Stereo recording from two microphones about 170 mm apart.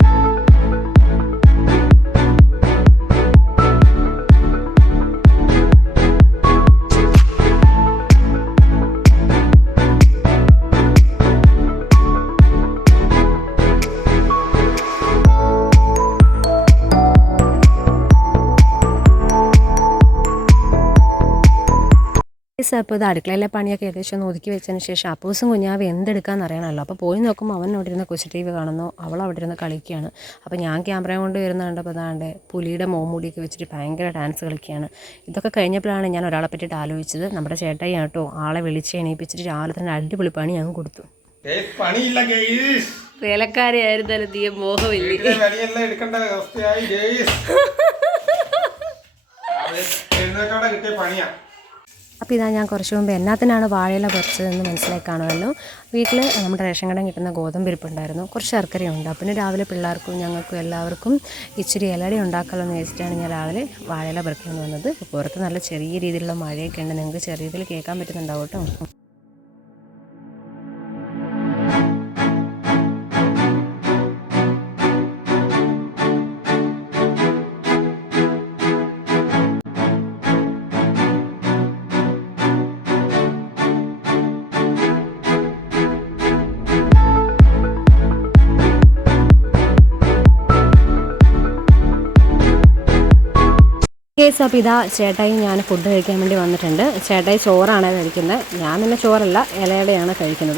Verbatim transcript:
അപ്പോൾ ഇത് അടുക്കളയിലെ പണിയൊക്കെ ഏകദേശം ഒതുക്കി വെച്ചതിന് ശേഷം അപ്പൂസും കുഞ്ഞാവ് എന്തെടുക്കാമെന്ന് അറിയണമല്ലോ. അപ്പോൾ പോയി നോക്കുമ്പോൾ അവൻ അവിടെ ഇരുന്ന് കൊച്ചു ടി വി കാണുന്നു, അവൾ അവിടെ ഇരുന്ന് കളിക്കുകയാണ്. അപ്പോൾ ഞാൻ ക്യാമറ കൊണ്ട് വരുന്ന കണ്ടപ്പോൾ അതാണ്ട് പുലിയുടെ മോമുടിയൊക്കെ വെച്ചിട്ട് ഭയങ്കര ഡാൻസ് കളിക്കുകയാണ്. ഇതൊക്കെ കഴിഞ്ഞപ്പോഴാണ് ഞാൻ ഒരാളെ പറ്റിയിട്ട് ആലോചിച്ചത്. നമ്മുടെ ചേട്ടായി കേട്ടോ ആളെ വിളിച്ച് എണീപ്പിച്ചിട്ട് രാവിലെ തന്നെ അടിപൊളി പണി ഞങ്ങൾ കൊടുത്തു. വേലക്കാരെയായിരുന്നല്ലോ തീയ മോഹമില്ല. അപ്പോൾ ഇതാ ഞാൻ കുറച്ച് മുമ്പ് എന്നാത്തിനാണ് വാഴയില പറിച്ചതെന്ന് മനസ്സിലാക്കി കാണുമല്ലോ. വീട്ടിൽ നമ്മുടെ റേഷൻ കടയിൽ കിട്ടുന്ന ഗോതമ്പിരിപ്പുണ്ടായിരുന്നു, കുറച്ച് ശർക്കരയുണ്ട്. പിന്നെ രാവിലെ പിള്ളേർക്കും ഞങ്ങൾക്കും എല്ലാവർക്കും ഇച്ചിരി ഇലടി ഉണ്ടാക്കാമെന്ന് വെച്ചിട്ടാണ് ഞാൻ രാവിലെ വാഴയില പറിക്കാൻ വന്നത്. പുറത്ത് നല്ല ചെറിയ രീതിയിലുള്ള മഴയൊക്കെ ഉണ്ട്, നിങ്ങൾക്ക് ചെറിയ രീതിയിൽ കേൾക്കാൻ പറ്റുന്നുണ്ടാവും കേട്ടോ. കേസ് അപ്പോൾ ഇതാ ചേട്ടായി ഞാൻ ഫുഡ് കഴിക്കാൻ വേണ്ടി വന്നിട്ടുണ്ട്. ചേട്ടായി ചോറാണ് കഴിക്കുന്നത്, ഞാൻ പിന്നെ ചോറല്ല ഇലയുടെയാണ് കഴിക്കുന്നത്.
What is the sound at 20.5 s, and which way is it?
Music, centre (ahead or behind).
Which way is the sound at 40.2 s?
5° right (ahead or behind).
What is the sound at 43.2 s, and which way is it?
Speech, centre (ahead or behind).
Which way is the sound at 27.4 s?
30° left (ahead or behind).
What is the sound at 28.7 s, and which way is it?
Speech, 10° left (ahead or behind).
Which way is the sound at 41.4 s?
20° left (ahead or behind).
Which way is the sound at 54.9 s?
5° right (ahead or behind).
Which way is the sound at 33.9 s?
10° right (ahead or behind).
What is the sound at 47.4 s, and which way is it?
Laughter, centre (ahead or behind).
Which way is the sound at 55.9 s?
5° left (ahead or behind).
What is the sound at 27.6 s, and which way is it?
Speech, 10° left (ahead or behind).